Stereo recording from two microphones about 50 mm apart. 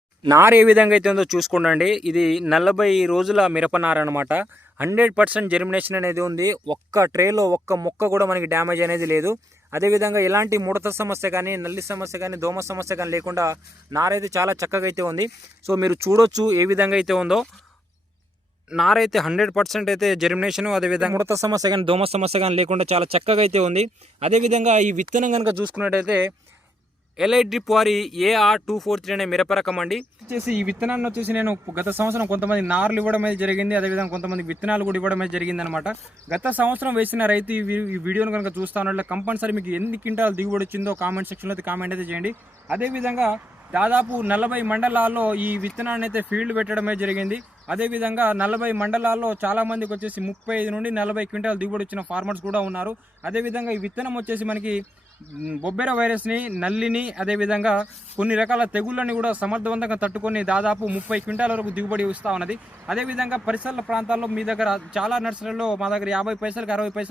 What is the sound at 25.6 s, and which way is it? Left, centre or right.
Speech, right.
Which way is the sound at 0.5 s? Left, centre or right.
Right.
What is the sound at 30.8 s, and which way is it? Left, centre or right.
Speech, right.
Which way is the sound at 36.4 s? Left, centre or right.
Right.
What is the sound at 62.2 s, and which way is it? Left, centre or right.
Speech, centre.